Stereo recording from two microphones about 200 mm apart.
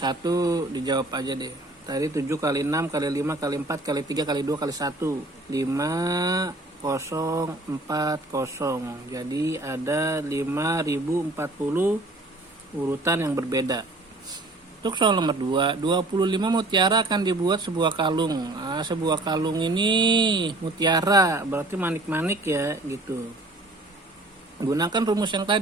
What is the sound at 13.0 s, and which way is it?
Speech, 15° right (ahead or behind).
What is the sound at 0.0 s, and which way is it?
A man's voice, 20° right (ahead or behind).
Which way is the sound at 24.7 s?
20° right (ahead or behind).